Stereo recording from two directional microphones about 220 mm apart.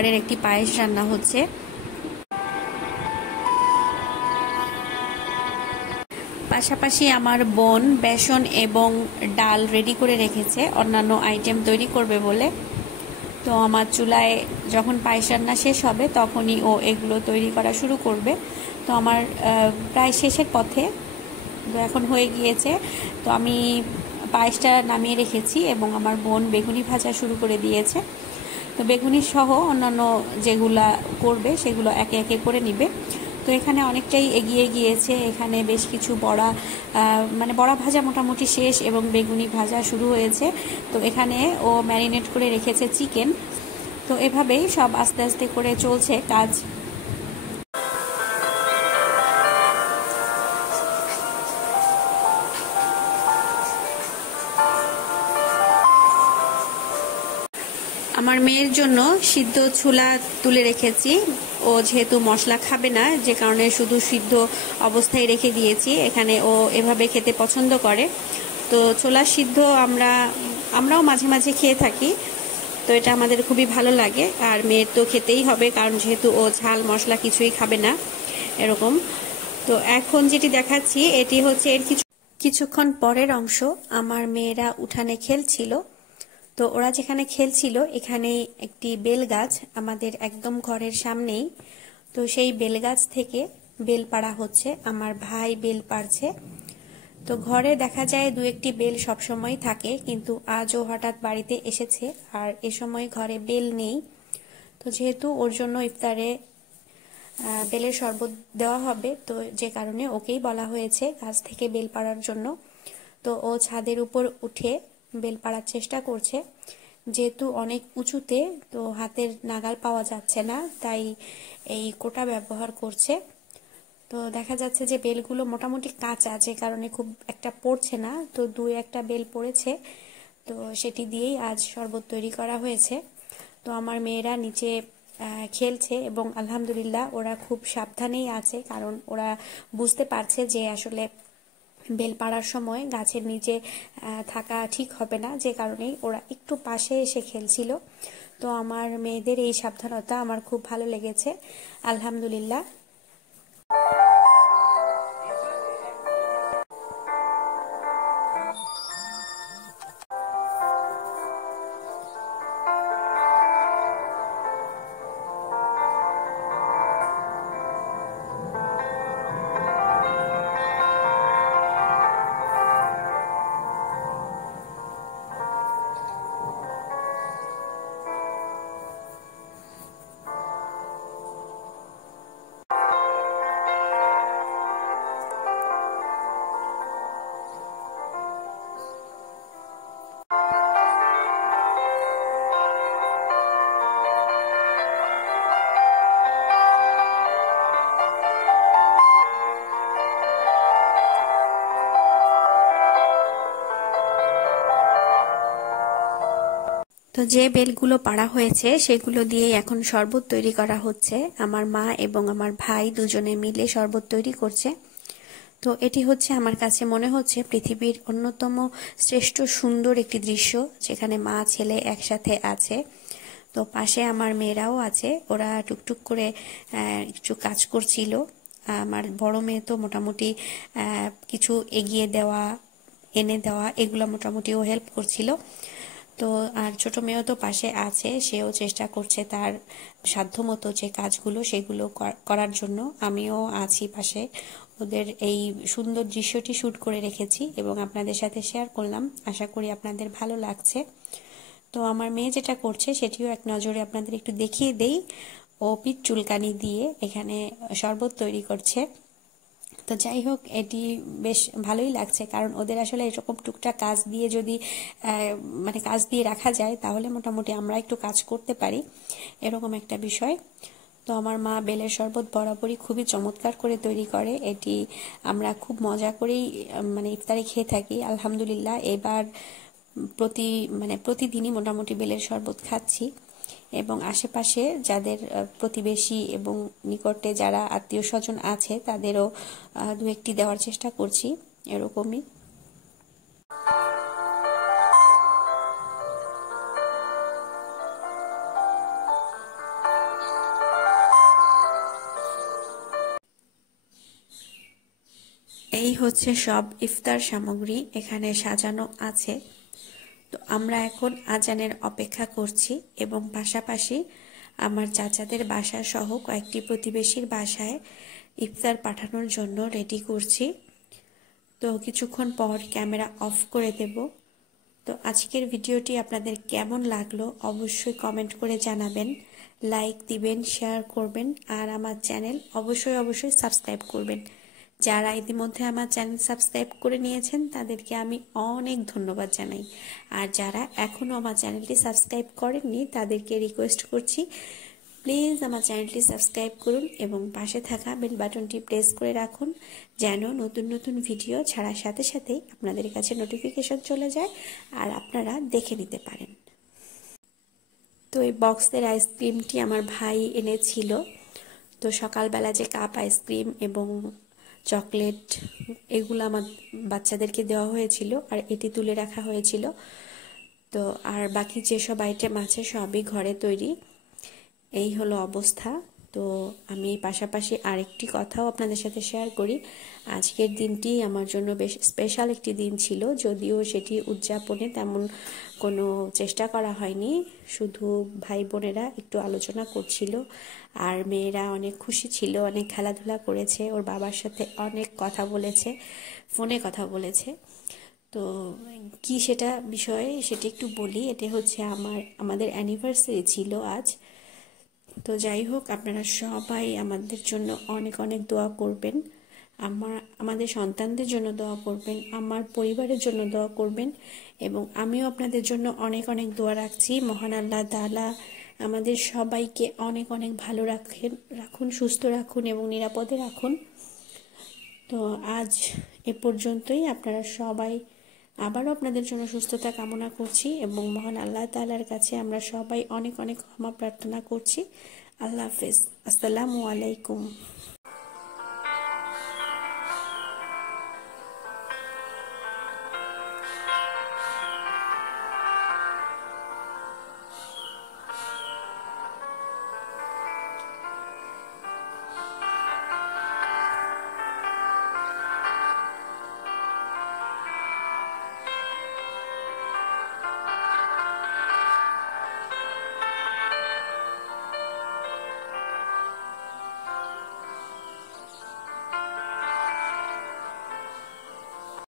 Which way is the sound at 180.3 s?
35° left (ahead or behind).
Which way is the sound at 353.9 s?
30° left (ahead or behind).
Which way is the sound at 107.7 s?
20° left (ahead or behind).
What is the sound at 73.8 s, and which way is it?
A woman's voice, 40° left (ahead or behind).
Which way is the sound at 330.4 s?
30° left (ahead or behind).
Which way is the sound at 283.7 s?
30° left (ahead or behind).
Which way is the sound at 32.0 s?
30° left (ahead or behind).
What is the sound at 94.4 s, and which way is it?
A woman's voice, 25° left (ahead or behind).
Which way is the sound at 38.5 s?
25° left (ahead or behind).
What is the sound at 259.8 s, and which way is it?
A woman's voice, 30° left (ahead or behind).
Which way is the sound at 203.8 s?
35° left (ahead or behind).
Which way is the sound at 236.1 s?
35° left (ahead or behind).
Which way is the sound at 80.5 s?
35° left (ahead or behind).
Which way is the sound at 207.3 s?
45° left (ahead or behind).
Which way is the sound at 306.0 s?
40° left (ahead or behind).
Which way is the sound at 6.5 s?
40° left (ahead or behind).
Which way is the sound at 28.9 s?
25° left (ahead or behind).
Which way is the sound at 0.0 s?
40° left (ahead or behind).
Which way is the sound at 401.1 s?
30° left (ahead or behind).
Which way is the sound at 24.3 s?
25° left (ahead or behind).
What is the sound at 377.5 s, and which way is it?
A woman's voice, 35° left (ahead or behind).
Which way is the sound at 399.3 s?
30° left (ahead or behind).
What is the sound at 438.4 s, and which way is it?
Music, 45° left (ahead or behind).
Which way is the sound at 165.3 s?
35° left (ahead or behind).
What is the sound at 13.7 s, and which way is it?
A woman's voice, 30° left (ahead or behind).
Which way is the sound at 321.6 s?
30° left (ahead or behind).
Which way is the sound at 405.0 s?
30° left (ahead or behind).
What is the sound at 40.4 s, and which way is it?
A woman's voice, 25° left (ahead or behind).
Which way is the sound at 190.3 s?
35° left (ahead or behind).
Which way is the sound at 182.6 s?
35° left (ahead or behind).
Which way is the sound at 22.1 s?
25° left (ahead or behind).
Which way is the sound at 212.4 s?
50° left (ahead or behind).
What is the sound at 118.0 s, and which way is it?
Speech, 20° left (ahead or behind).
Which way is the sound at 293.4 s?
60° left (ahead or behind).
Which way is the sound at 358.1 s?
35° left (ahead or behind).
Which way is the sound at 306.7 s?
35° left (ahead or behind).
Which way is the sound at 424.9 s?
25° left (ahead or behind).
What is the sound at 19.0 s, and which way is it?
A woman's voice, 25° left (ahead or behind).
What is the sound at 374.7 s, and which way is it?
A woman's voice, 35° left (ahead or behind).